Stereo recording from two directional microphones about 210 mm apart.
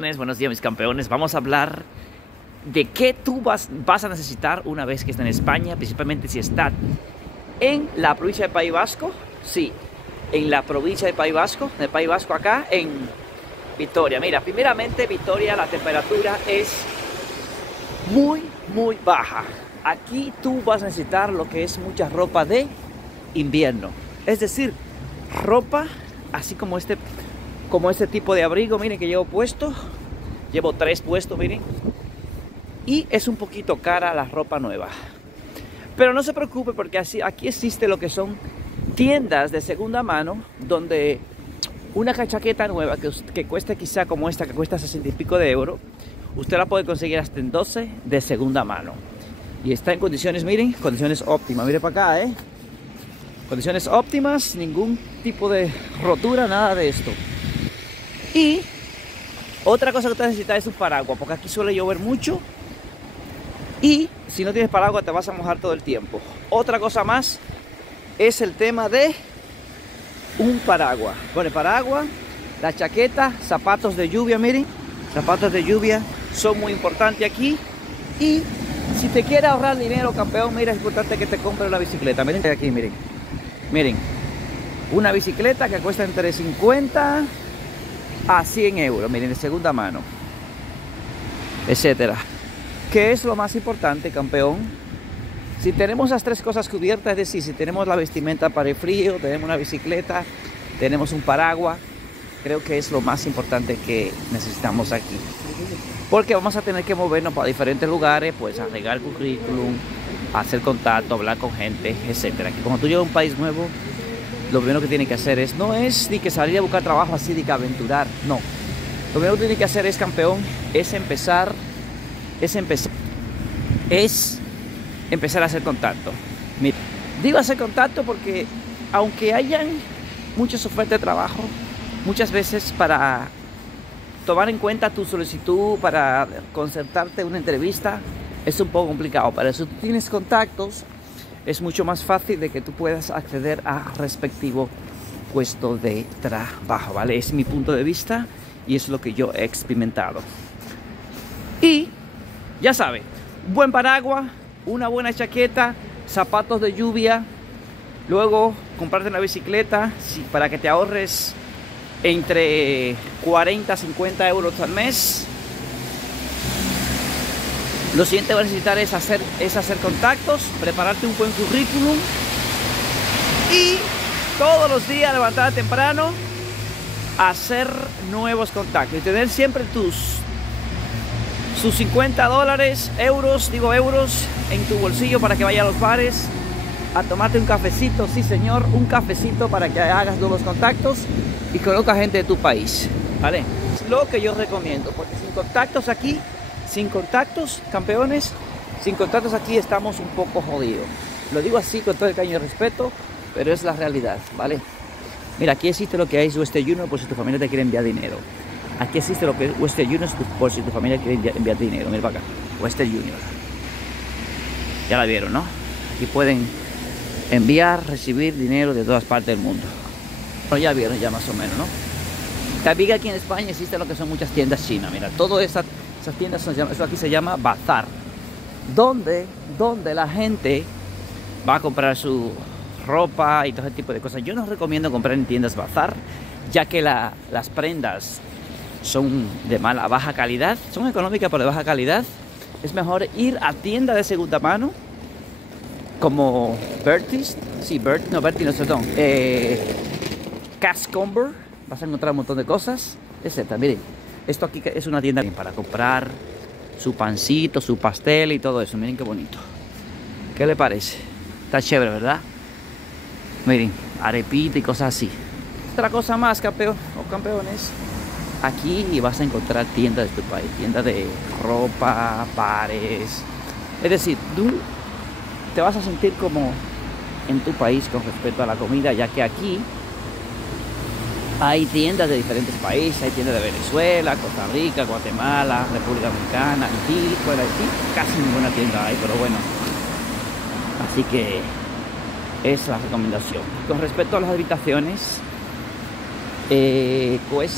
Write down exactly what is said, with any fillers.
Buenos días, mis campeones. Vamos a hablar de qué tú vas, vas a necesitar una vez que estés en España, principalmente si estás en la provincia de País Vasco. Sí, en la provincia de País Vasco, de País Vasco acá en Vitoria. Mira, primeramente Vitoria, la temperatura es muy, muy baja. Aquí tú vas a necesitar lo que es mucha ropa de invierno. Es decir, ropa así como este, como este tipo de abrigo, miren que llevo puesto. Llevo tres puestos, miren. Y es un poquito cara la ropa nueva. Pero no se preocupe porque así, aquí existe lo que son tiendas de segunda mano donde una chaqueta nueva que, que cueste quizá como esta, que cuesta sesenta y pico de euros, usted la puede conseguir hasta en doce de segunda mano. Y está en condiciones, miren, condiciones óptimas. Mire para acá, ¿eh? Condiciones óptimas, ningún tipo de rotura, nada de esto. Y otra cosa que usted necesita es un paraguas, porque aquí suele llover mucho. Y si no tienes paraguas te vas a mojar todo el tiempo. Otra cosa más es el tema de un paraguas. Bueno, el paraguas, la chaqueta, zapatos de lluvia, miren. Zapatos de lluvia son muy importantes aquí. Y si te quieres ahorrar dinero, campeón, mira, es importante que te compres una bicicleta. Miren aquí, miren. Miren, una bicicleta que cuesta entre cincuenta a cien euros, miren, de segunda mano, etcétera. ¿Qué es lo más importante, campeón? Si tenemos las tres cosas cubiertas, es decir, si tenemos la vestimenta para el frío, tenemos una bicicleta, tenemos un paraguas, creo que es lo más importante que necesitamos aquí. Porque vamos a tener que movernos para diferentes lugares, pues a regar el currículum, hacer contacto, hablar con gente, etcétera. Que cuando tú llegas a un país nuevo, lo primero que tienes que hacer es, no es ni que salir a buscar trabajo así, ni que aventurar, no. Lo primero que tienes que hacer es, campeón, es empezar, es empezar, es empezar a hacer contacto. Mira, digo hacer contacto porque aunque hayan muchas ofertas de trabajo, muchas veces para tomar en cuenta tu solicitud, para concertarte una entrevista, es un poco complicado. Para eso tú tienes contactos, es mucho más fácil de que tú puedas acceder a respectivo puesto de trabajo, ¿vale? Es mi punto de vista y es lo que yo he experimentado. Y ya sabe, buen paraguas, una buena chaqueta, zapatos de lluvia, luego comprarte una bicicleta sí, para que te ahorres entre cuarenta a cincuenta euros al mes. Lo siguiente que vas a necesitar es hacer, es hacer contactos, prepararte un buen currículum y todos los días levantarte temprano, hacer nuevos contactos y tener siempre tus sus cincuenta dólares, euros, digo euros, en tu bolsillo para que vayas a los bares a tomarte un cafecito, sí señor, un cafecito para que hagas nuevos contactos y conozcas gente de tu país, ¿vale? Es lo que yo recomiendo, porque sin contactos aquí, sin contactos, campeones, sin contactos aquí estamos un poco jodidos. Lo digo así con todo el cariño y respeto, pero es la realidad, ¿vale? Mira, aquí existe lo que es Western Union por si tu familia te quiere enviar dinero. Aquí existe lo que es Western Union por si tu familia quiere enviar dinero. Mira para acá, Western Union. Ya la vieron, ¿no? Aquí pueden enviar, recibir dinero de todas partes del mundo. Bueno, ya vieron ya más o menos, ¿no? También aquí en España existen lo que son muchas tiendas chinas. Mira, todas esas, esas tiendas, son, eso aquí se llama bazar. Donde, donde la gente va a comprar su ropa y todo ese tipo de cosas. Yo no recomiendo comprar en tiendas bazar, ya que la, las prendas son de mala, baja calidad. Son económicas pero de baja calidad. Es mejor ir a tiendas de segunda mano como Bertis, sí, Bert, no, Bertis, no, perdón, eh, Cascomber, vas a encontrar un montón de cosas, etcétera. Miren, esto aquí es una tienda para comprar su pancito, su pastel y todo eso. Miren qué bonito. ¿Qué le parece? Está chévere, ¿verdad? Miren, arepita y cosas así. Otra cosa más, campeón o campeones, aquí vas a encontrar tiendas de tu país, tiendas de ropa, bares. Es decir, tú te vas a sentir como en tu país con respecto a la comida, ya que aquí hay tiendas de diferentes países, hay tiendas de Venezuela, Costa Rica, Guatemala, República Dominicana, Haití, fuera de Haití, casi ninguna tienda hay, pero bueno. Así que es la recomendación. Con respecto a las habitaciones, eh, cuesta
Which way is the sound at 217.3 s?
Centre (ahead or behind).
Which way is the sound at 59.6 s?
Centre (ahead or behind).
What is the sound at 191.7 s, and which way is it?
Speech, centre (ahead or behind).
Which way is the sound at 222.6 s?
10° right (ahead or behind).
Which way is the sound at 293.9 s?
5° left (ahead or behind).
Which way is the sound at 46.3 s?
5° right (ahead or behind).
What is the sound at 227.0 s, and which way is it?
Speech, 5° left (ahead or behind).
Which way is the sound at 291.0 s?
10° left (ahead or behind).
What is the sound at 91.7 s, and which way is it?
Speech, centre (ahead or behind).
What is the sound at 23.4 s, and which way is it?
Speech, centre (ahead or behind).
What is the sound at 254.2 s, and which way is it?
Speech, 15° left (ahead or behind).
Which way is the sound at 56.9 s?
60° right (ahead or behind).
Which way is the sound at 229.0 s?
10° right (ahead or behind).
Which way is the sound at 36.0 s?
Centre (ahead or behind).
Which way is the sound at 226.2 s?
15° left (ahead or behind).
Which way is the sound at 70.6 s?
10° left (ahead or behind).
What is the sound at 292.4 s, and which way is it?
Speech, 10° left (ahead or behind).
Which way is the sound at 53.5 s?
Centre (ahead or behind).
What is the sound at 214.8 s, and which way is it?
Speech, 5° right (ahead or behind).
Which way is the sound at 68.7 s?
Centre (ahead or behind).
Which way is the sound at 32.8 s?
5° right (ahead or behind).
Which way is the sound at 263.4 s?
5° right (ahead or behind).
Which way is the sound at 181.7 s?
Centre (ahead or behind).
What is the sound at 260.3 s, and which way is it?
Speech, centre (ahead or behind).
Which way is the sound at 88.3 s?
5° left (ahead or behind).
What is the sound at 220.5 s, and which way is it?
Speech, centre (ahead or behind).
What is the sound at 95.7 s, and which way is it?
Speech, 5° right (ahead or behind).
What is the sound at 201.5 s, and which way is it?
Speech, 10° right (ahead or behind).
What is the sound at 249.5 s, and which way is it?
Pigeon, 40° right (ahead or behind).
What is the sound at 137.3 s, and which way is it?
Speech, 10° right (ahead or behind).